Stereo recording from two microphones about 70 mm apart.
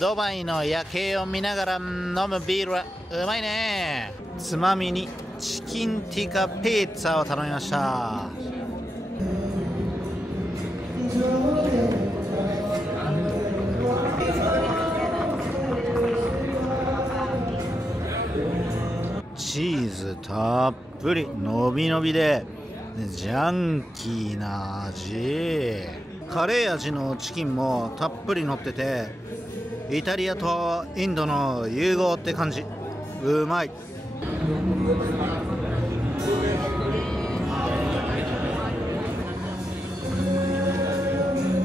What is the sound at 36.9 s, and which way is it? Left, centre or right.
Music, centre.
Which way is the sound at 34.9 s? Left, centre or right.
Right.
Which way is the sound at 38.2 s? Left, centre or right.
Right.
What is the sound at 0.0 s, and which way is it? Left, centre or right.
Speech, centre.